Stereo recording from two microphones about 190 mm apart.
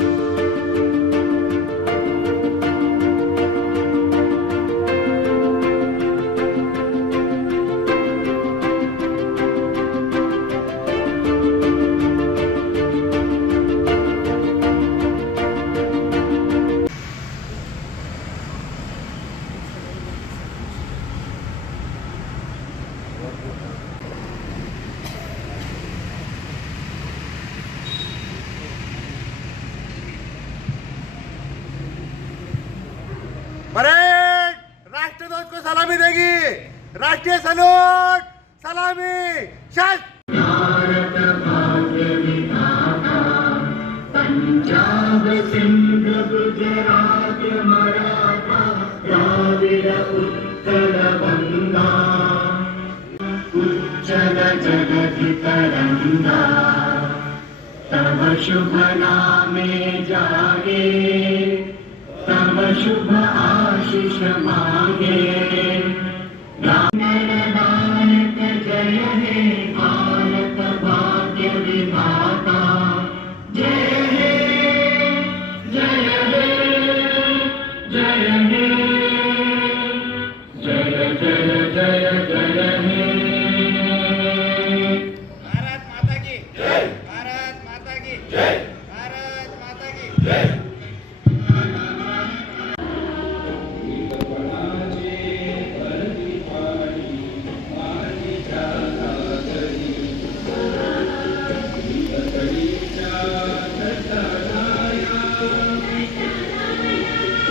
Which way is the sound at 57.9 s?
35° right (ahead or behind).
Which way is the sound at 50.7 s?
40° left (ahead or behind).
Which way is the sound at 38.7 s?
15° right (ahead or behind).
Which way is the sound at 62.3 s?
35° right (ahead or behind).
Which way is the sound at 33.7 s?
15° right (ahead or behind).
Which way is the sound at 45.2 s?
35° left (ahead or behind).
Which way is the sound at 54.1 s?
35° right (ahead or behind).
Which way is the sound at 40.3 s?
35° left (ahead or behind).